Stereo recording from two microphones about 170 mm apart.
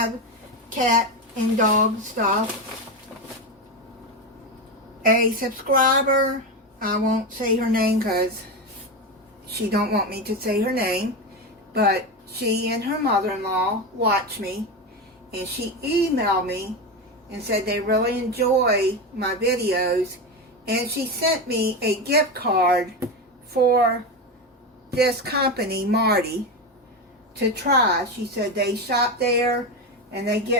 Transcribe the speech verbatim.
have cat and dog stuff. A subscriber, I won't say her name because she don't want me to say her name, but she and her mother-in-law watch me, and she emailed me and said they really enjoy my videos, and she sent me a gift card for this company, Marty, to try. She said they shop there and they get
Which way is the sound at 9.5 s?
70° right (ahead or behind).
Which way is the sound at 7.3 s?
60° right (ahead or behind).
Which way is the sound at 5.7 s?
55° right (ahead or behind).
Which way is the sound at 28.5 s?
70° right (ahead or behind).